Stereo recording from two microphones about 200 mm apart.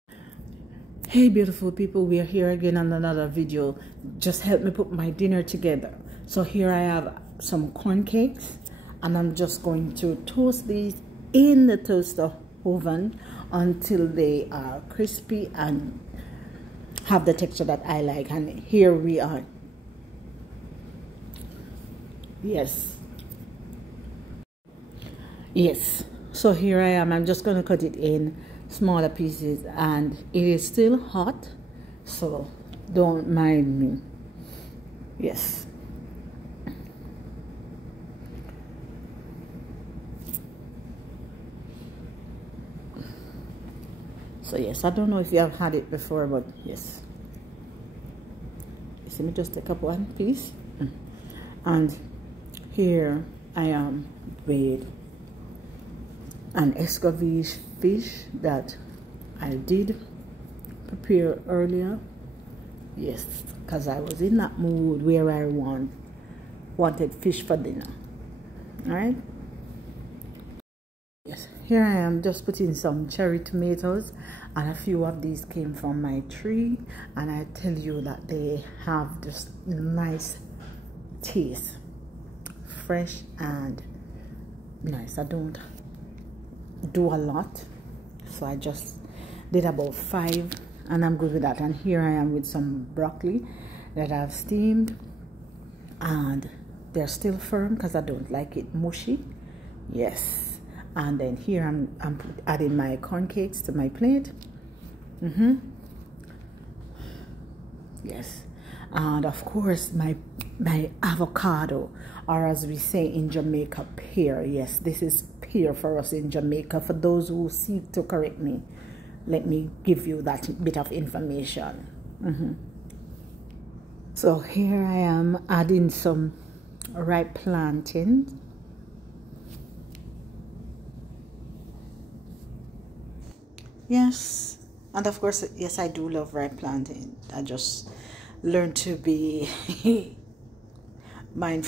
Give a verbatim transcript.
Hey beautiful people, we are here again on another video. Just help me put my dinner together. So here I have some corn cakes and I'm just going to toast these in the toaster oven until they are crispy and have the texture that I like. And here we are. Yes. Yes. So here I am. I'm just going to cut it in smaller pieces and it is still hot, so don't mind me. Yes. So yes, I don't know if you have had it before, but yes. You see me just take up one piece, and here I am with an escovitch fish that I did prepare earlier. Yes, because I was in that mood where I want wanted fish for dinner. All right. Yes, here I am just putting some cherry tomatoes, and a few of these came from my tree, and I tell you that they have just nice taste, fresh and nice. I don't do a lot, so I just did about five and I'm good with that. And here I am with some broccoli that I've steamed, and they're still firm because I don't like it mushy. Yes. And then here I'm, I'm adding my corn cakes to my plate. Mm-hmm. Yes. And of course my my avocado, or as we say in Jamaica, pear. Yes, this is pear for us in Jamaica. For those who seek to correct me, let me give you that bit of information. Mm-hmm. So here I am adding some ripe plantain. Yes, and of course, yes, I do love ripe plantain. I just learned to be mindful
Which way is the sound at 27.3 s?
30° left (ahead or behind).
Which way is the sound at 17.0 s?
Centre (ahead or behind).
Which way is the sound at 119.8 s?
60° right (ahead or behind).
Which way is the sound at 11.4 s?
10° right (ahead or behind).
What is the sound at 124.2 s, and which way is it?
Speech, 15° right (ahead or behind).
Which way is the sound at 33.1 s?
15° left (ahead or behind).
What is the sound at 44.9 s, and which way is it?
Speech, 15° right (ahead or behind).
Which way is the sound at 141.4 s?
Centre (ahead or behind).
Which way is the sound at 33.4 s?
5° left (ahead or behind).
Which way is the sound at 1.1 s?
15° right (ahead or behind).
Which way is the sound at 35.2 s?
Centre (ahead or behind).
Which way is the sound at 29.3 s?
55° right (ahead or behind).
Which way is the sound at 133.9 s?
Centre (ahead or behind).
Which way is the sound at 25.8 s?
Centre (ahead or behind).